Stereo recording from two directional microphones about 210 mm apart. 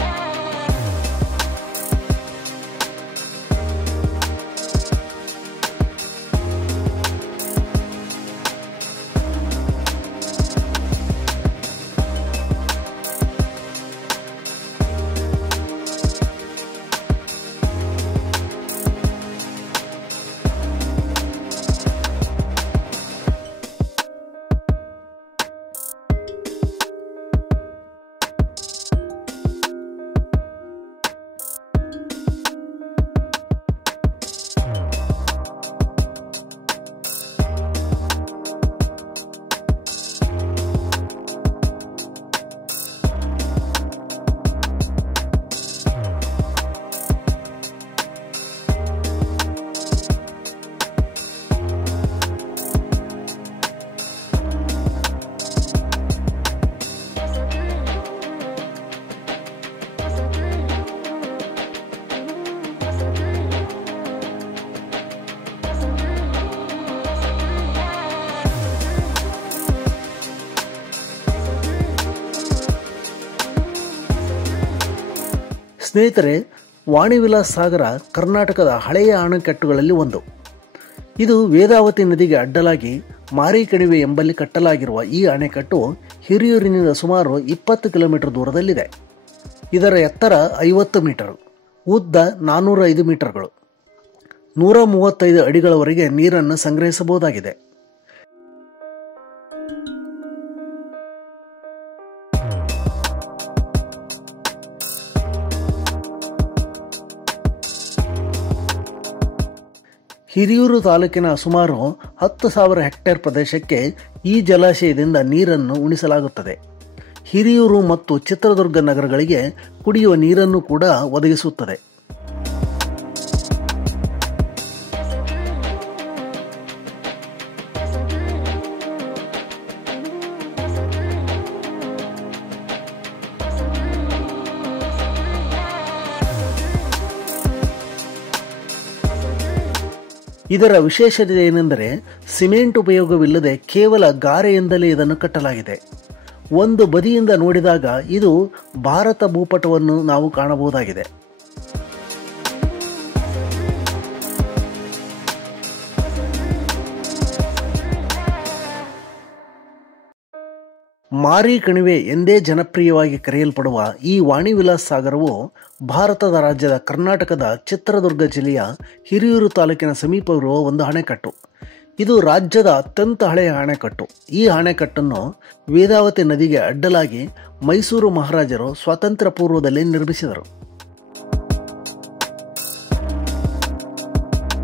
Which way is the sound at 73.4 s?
Centre (ahead or behind).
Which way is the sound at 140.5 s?
30° left (ahead or behind).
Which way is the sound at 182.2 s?
Centre (ahead or behind).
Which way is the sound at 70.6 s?
Centre (ahead or behind).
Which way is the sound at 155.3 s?
Centre (ahead or behind).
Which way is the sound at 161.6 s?
25° left (ahead or behind).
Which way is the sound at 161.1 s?
30° left (ahead or behind).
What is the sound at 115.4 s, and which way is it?
Speech, 25° left (ahead or behind).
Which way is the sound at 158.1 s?
5° right (ahead or behind).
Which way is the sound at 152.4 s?
Centre (ahead or behind).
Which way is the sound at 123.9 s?
5° right (ahead or behind).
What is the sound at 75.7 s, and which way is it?
Speech, 25° left (ahead or behind).